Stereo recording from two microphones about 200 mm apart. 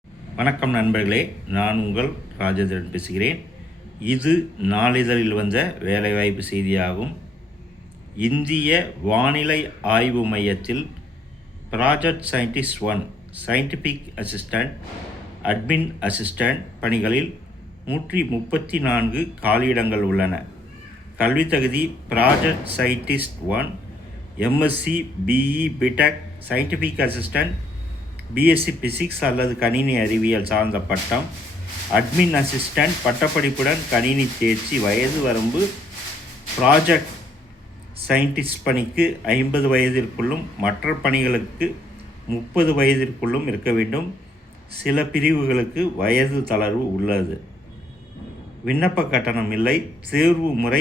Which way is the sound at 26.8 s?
10° right (ahead or behind).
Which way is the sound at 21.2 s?
10° right (ahead or behind).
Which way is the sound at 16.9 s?
5° right (ahead or behind).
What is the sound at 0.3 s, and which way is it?
Speech, 5° right (ahead or behind).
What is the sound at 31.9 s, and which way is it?
Speech, centre (ahead or behind).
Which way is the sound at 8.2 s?
5° right (ahead or behind).